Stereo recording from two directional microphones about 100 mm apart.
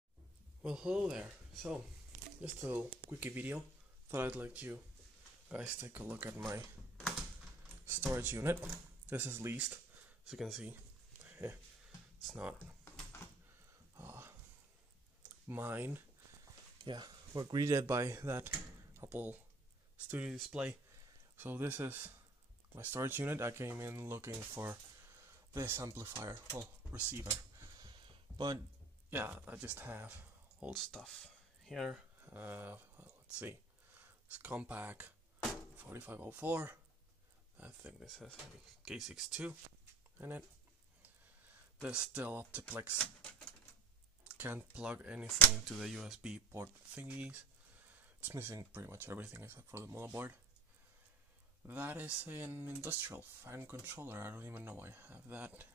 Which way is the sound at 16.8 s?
45° right (ahead or behind).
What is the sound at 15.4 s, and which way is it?
Speech, 20° right (ahead or behind).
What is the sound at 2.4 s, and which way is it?
Speech, 20° right (ahead or behind).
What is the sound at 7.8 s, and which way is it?
Speech, 20° right (ahead or behind).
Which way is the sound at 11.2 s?
20° right (ahead or behind).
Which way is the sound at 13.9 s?
25° right (ahead or behind).